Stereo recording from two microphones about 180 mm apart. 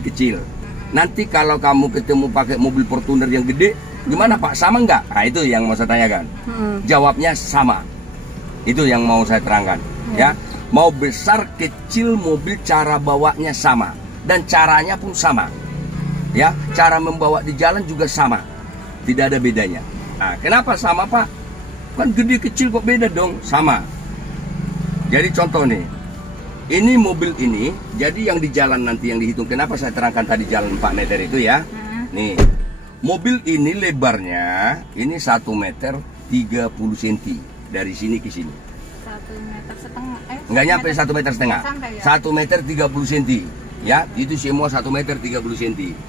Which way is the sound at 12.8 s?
35° right (ahead or behind).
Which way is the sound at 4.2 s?
30° right (ahead or behind).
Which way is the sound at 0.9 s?
30° right (ahead or behind).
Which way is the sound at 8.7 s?
30° right (ahead or behind).